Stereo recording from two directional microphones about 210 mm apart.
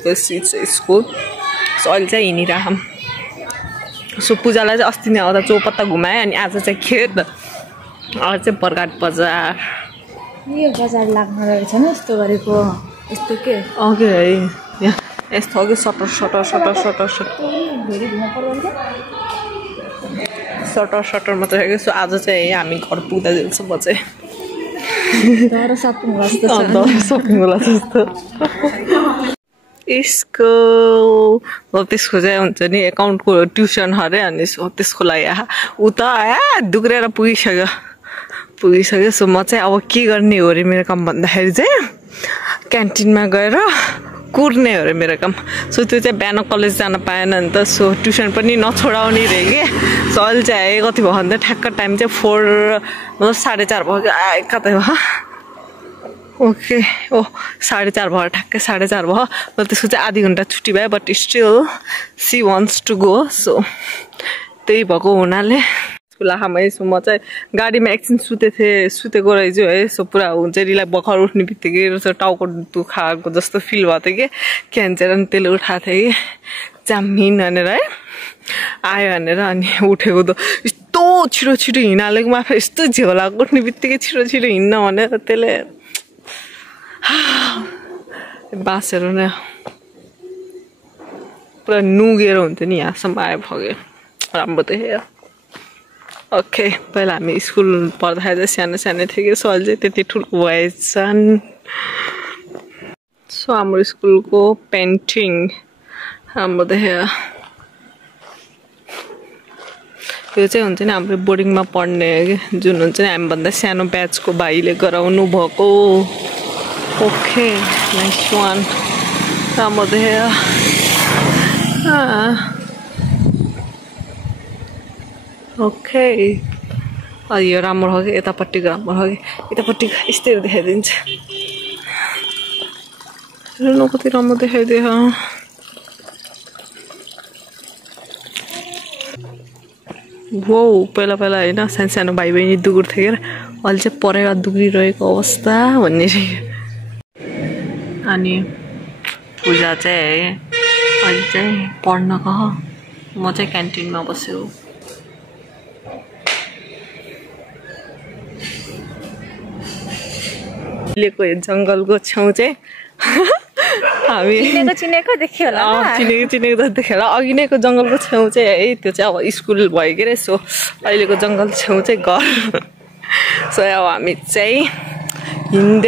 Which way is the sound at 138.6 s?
30° left (ahead or behind).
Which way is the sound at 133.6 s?
5° right (ahead or behind).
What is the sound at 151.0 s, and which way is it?
Speech, centre (ahead or behind).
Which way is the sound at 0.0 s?
15° left (ahead or behind).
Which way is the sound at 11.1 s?
35° right (ahead or behind).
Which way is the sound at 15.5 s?
15° right (ahead or behind).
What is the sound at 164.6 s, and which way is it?
Speech, 15° left (ahead or behind).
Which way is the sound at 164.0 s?
10° right (ahead or behind).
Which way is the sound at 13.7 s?
5° left (ahead or behind).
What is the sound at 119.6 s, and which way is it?
Speech, centre (ahead or behind).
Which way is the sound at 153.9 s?
5° left (ahead or behind).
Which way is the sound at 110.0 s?
Centre (ahead or behind).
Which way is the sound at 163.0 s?
10° right (ahead or behind).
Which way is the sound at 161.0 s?
10° right (ahead or behind).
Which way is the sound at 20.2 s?
20° right (ahead or behind).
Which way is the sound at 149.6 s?
20° left (ahead or behind).